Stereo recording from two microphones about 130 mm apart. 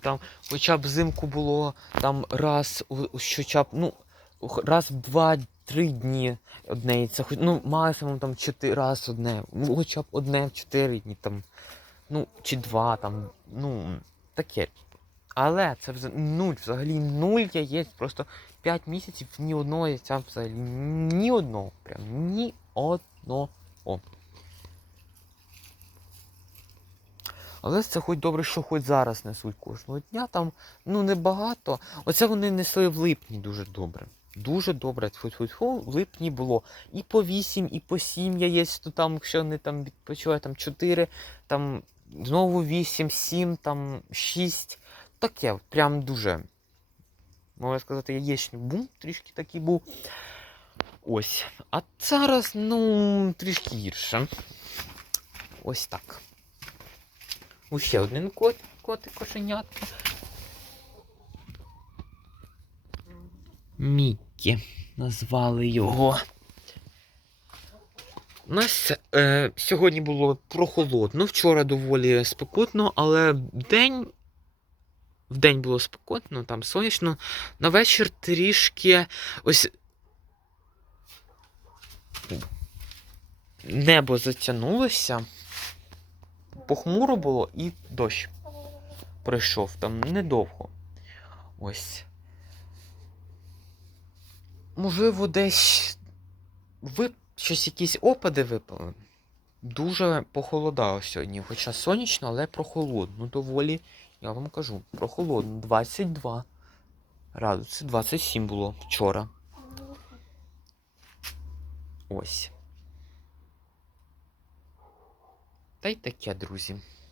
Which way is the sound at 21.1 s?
35° left (ahead or behind).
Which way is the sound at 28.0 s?
Centre (ahead or behind).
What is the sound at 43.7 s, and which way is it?
Speech, 15° left (ahead or behind).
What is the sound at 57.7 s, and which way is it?
Speech, 15° left (ahead or behind).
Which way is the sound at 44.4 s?
15° left (ahead or behind).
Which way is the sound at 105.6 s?
10° left (ahead or behind).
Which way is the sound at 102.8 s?
20° left (ahead or behind).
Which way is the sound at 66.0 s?
30° left (ahead or behind).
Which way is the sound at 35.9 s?
45° left (ahead or behind).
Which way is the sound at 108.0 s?
50° left (ahead or behind).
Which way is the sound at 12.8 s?
20° left (ahead or behind).